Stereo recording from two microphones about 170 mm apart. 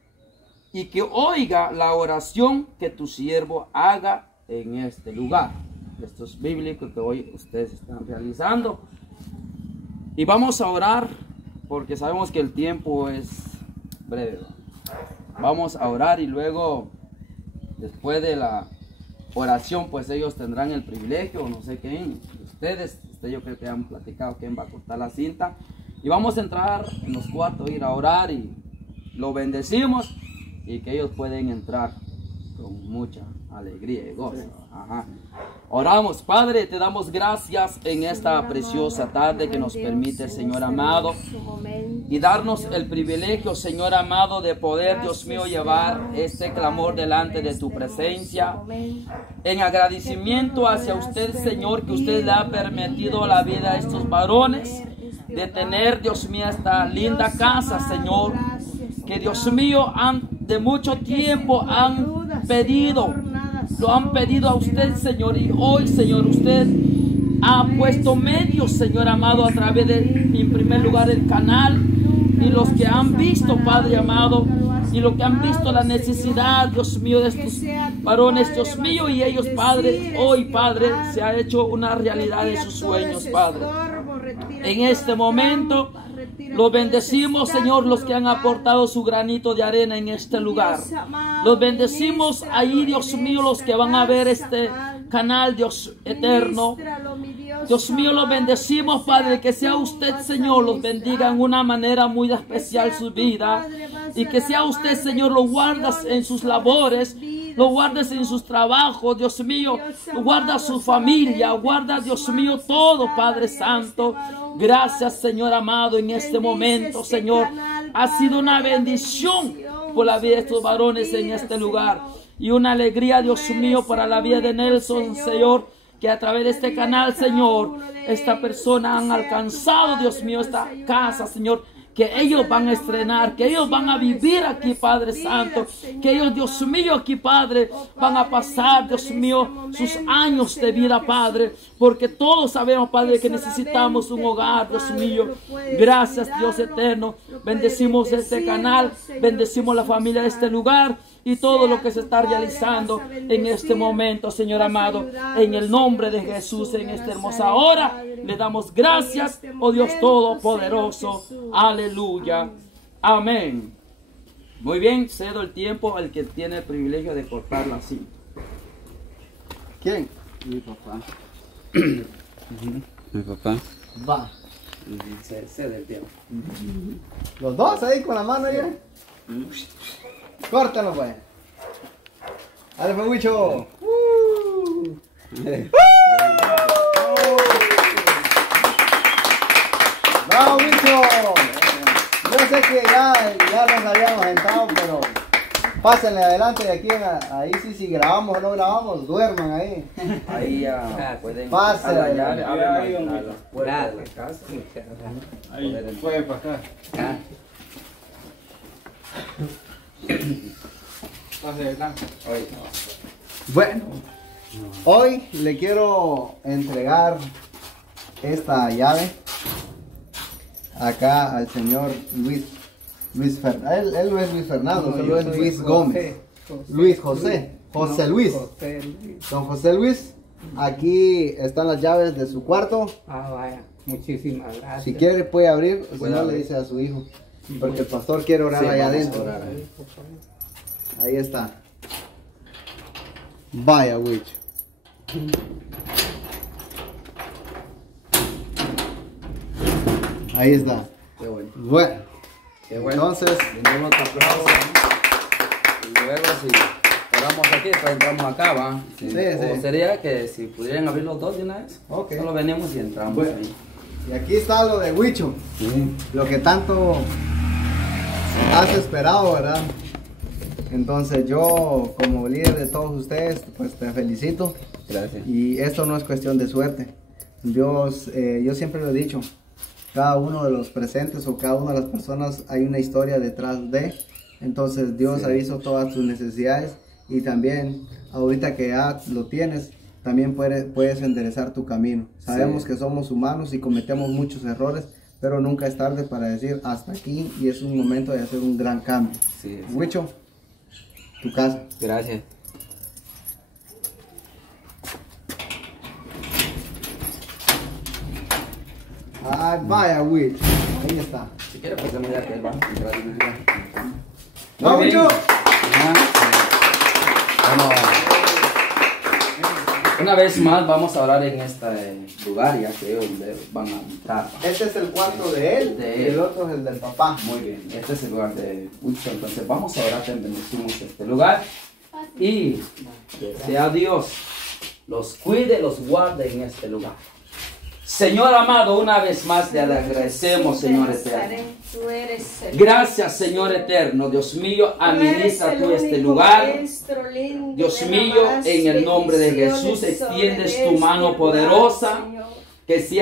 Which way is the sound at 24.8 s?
35° left (ahead or behind).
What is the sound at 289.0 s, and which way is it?
A man's voice, 15° left (ahead or behind).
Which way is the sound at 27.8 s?
35° left (ahead or behind).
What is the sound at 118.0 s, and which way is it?
Speech, 35° left (ahead or behind).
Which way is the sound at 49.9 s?
35° left (ahead or behind).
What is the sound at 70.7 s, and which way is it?
A man's voice, 35° left (ahead or behind).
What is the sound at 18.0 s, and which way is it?
Speech, 35° left (ahead or behind).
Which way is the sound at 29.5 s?
35° left (ahead or behind).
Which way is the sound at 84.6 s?
35° left (ahead or behind).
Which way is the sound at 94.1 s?
35° left (ahead or behind).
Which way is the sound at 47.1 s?
40° left (ahead or behind).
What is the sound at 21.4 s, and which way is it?
Speech, 30° left (ahead or behind).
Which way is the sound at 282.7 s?
60° left (ahead or behind).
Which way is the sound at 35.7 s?
40° left (ahead or behind).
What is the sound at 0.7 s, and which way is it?
Speech, 35° left (ahead or behind).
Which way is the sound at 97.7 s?
35° left (ahead or behind).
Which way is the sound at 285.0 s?
20° left (ahead or behind).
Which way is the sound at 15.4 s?
35° left (ahead or behind).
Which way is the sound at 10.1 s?
40° left (ahead or behind).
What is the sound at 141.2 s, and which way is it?
A man's voice, 35° left (ahead or behind).